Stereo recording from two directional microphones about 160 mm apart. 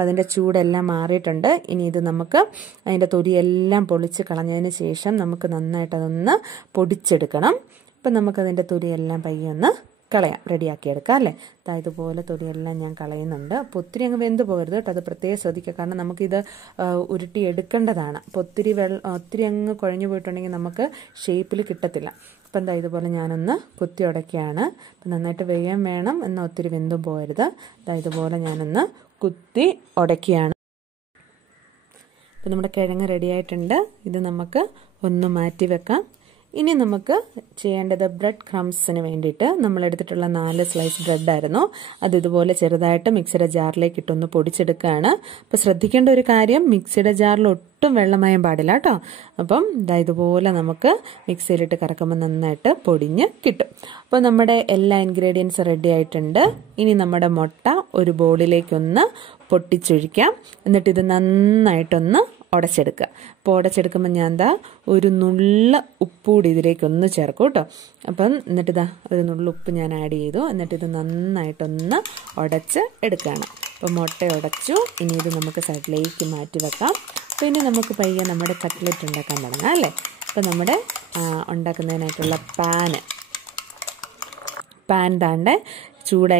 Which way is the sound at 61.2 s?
20° right (ahead or behind).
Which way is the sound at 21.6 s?
25° right (ahead or behind).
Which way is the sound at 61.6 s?
45° right (ahead or behind).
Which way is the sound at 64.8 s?
40° right (ahead or behind).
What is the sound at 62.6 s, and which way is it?
A woman's voice, 50° right (ahead or behind).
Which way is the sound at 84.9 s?
40° right (ahead or behind).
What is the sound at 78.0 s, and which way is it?
Speech, 40° right (ahead or behind).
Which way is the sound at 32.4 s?
35° right (ahead or behind).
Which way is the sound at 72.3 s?
45° right (ahead or behind).